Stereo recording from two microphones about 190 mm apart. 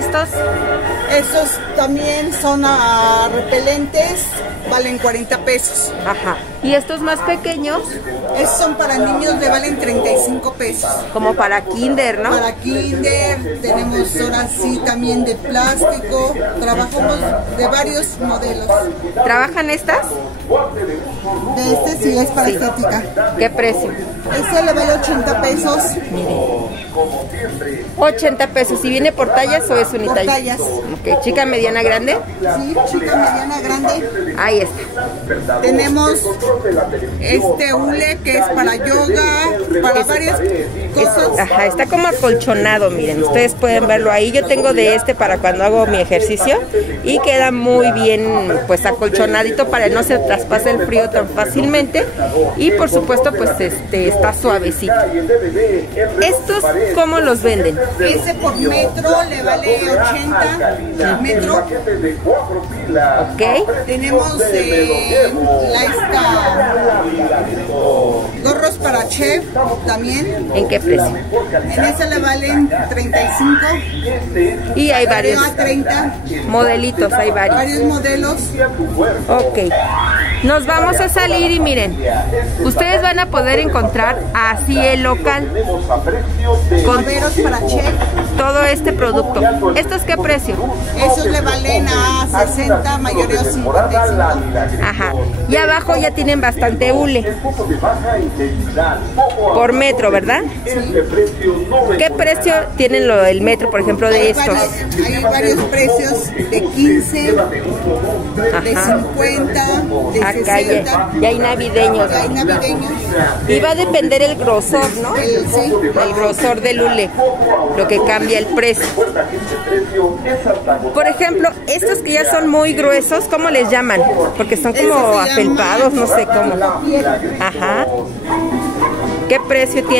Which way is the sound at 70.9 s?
50° left (ahead or behind).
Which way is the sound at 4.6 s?
40° right (ahead or behind).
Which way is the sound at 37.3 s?
50° right (ahead or behind).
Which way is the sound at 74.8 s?
Centre (ahead or behind).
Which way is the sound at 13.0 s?
50° right (ahead or behind).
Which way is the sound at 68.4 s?
65° right (ahead or behind).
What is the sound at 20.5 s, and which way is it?
Speech, 60° left (ahead or behind).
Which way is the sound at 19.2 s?
Centre (ahead or behind).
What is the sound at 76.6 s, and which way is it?
A woman's voice, 55° left (ahead or behind).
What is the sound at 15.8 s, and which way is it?
Speech, 65° left (ahead or behind).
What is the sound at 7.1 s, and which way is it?
A woman's voice, centre (ahead or behind).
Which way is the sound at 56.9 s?
Centre (ahead or behind).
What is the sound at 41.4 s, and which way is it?
A woman's voice, 5° left (ahead or behind).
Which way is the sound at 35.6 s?
65° right (ahead or behind).